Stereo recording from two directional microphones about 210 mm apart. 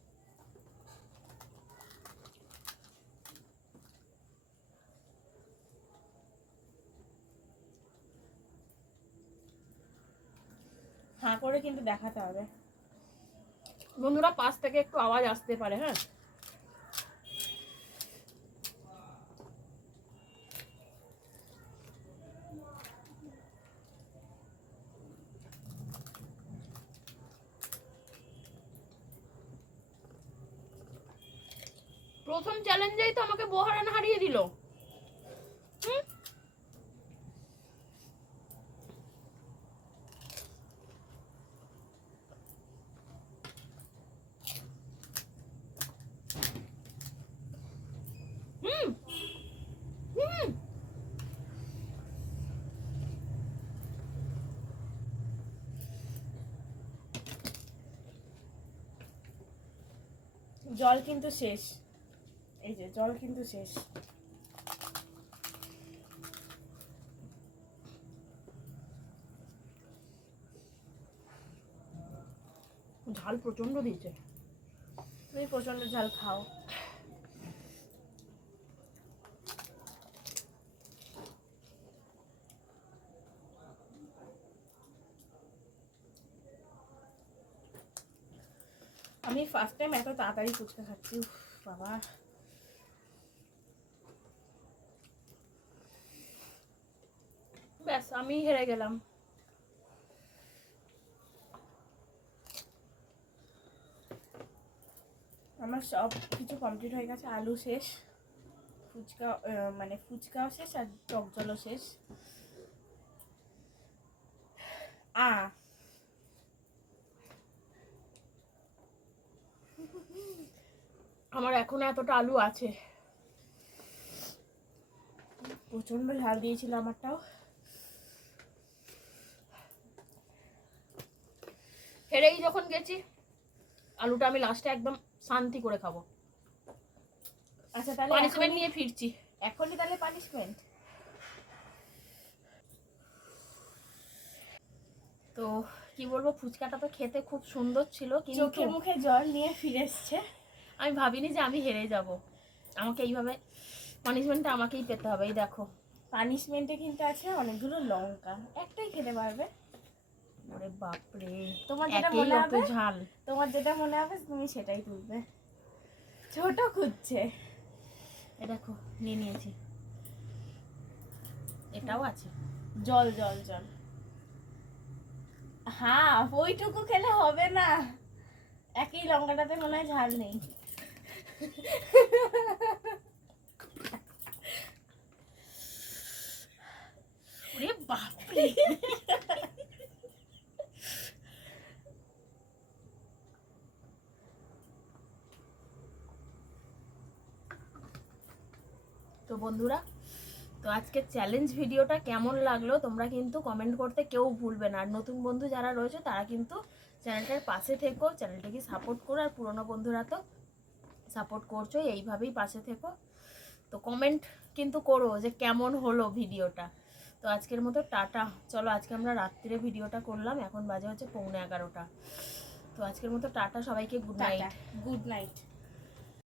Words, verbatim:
হাঁ করে কিন্তু দেখাতে হবে বন্ধুরা, পাশ থেকে একটু আওয়াজ আসতে পারে। হ্যাঁ, প্রথম চ্যালেঞ্জেই তো আমাকে বহারান হারিয়ে দিল। হুম, জল কিন্তু শেষ, এই যে জল কিন্তু শেষ। ঝাল প্রচন্ড দিয়েছে, তুমি প্রচন্ড ঝাল খাও। আমি ফার্স্ট টাইম এত তাড়াতাড়ি ফুচকা খাচ্ছি, বাবা। ব্যাস, আমি হেরে গেলাম। আমার সব কিছু কমপ্লিট হয়ে গেছে। আলু শেষ, ফুচকা মানে ফুচকাও শেষ, আর টক জলও শেষ। আ আমার এখনো এতটা আলু আছে। প্রচন্ড ঝাল দিয়েছিল আমারটাও। হেরেই যখন গেছি, আলুটা আমি লাস্টে একদম শান্তি করে খাবো। আচ্ছা, তাহলে পানিশমেন্ট নিয়ে ফিরছি। এখনই তাহলে পানিশমেন্ট। তো কি বলবো, ফুচকাটা তো খেতে খুব সুন্দর ছিল, কিন্তু চোখে মুখে জল নিয়ে ফিরে এসছে। আমি ভাবিনি যে আমি হেরে যাব। আমাকে এইভাবে পানিশমেন্টটা আমাকেই পেতে হবে। এই দেখো, পানিশমেন্টে কিন্তু আছে অনেকগুলো লঙ্কা, একটাই খেতে পারবে। ওরে বাপরে, তোমার যেটা মনে হবে ঝাল, তোমার যেটা মনে হবে তুমি সেটাই তুলবে। ছোট খুঁজছে। এ দেখো, নিয়ে নিয়েছি। এটাও আছে। জল জল জল। হ্যাঁ, ওইটুকু খেলে হবে না। একই লঙ্কাটাতে মনে হয় ঝাল নেই। ওরে বাপরে, তো বন্ধুরা, তো আজকের চ্যালেঞ্জ ভিডিওটা কেমন লাগলো তোমরা কিন্তু কমেন্ট করতে কেউ ভুলবে না। আর নতুন বন্ধু যারা রয়েছে তারা কিন্তু চ্যানেলটার পাশে থেকো, চ্যানেলটাকে সাপোর্ট করো। আর পুরনো বন্ধুরা তো সাপোর্ট করছো, এইভাবেই পাশে থেকো। তো কমেন্ট কিন্তু করো যে কেমন হলো ভিডিওটা। তো আজকের মতো টাটা। চলো, আজকে আমরা রাত্রিরে ভিডিওটা করলাম, এখন বাজে হচ্ছে পৌনে এগারোটা। তো আজকের মতো টাটা সবাইকে, গুড নাইট। Good night.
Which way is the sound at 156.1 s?
20° left (ahead or behind).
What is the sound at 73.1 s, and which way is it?
Speech, 5° left (ahead or behind).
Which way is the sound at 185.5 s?
Centre (ahead or behind).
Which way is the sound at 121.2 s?
Centre (ahead or behind).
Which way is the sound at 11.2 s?
25° left (ahead or behind).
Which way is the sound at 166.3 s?
20° left (ahead or behind).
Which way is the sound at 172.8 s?
20° left (ahead or behind).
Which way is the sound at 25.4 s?
5° left (ahead or behind).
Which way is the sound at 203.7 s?
Centre (ahead or behind).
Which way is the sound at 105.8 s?
25° left (ahead or behind).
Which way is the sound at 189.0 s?
25° left (ahead or behind).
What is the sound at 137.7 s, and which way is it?
A woman's voice, 20° left (ahead or behind).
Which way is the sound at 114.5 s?
20° left (ahead or behind).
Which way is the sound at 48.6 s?
5° left (ahead or behind).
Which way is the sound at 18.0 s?
20° left (ahead or behind).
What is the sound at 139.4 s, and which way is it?
A woman's voice, 20° left (ahead or behind).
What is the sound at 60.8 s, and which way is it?
A woman's voice, 25° left (ahead or behind).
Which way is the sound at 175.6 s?
20° left (ahead or behind).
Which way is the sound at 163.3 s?
20° left (ahead or behind).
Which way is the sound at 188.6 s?
25° left (ahead or behind).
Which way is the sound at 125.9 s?
20° left (ahead or behind).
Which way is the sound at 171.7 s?
Centre (ahead or behind).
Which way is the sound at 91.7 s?
25° left (ahead or behind).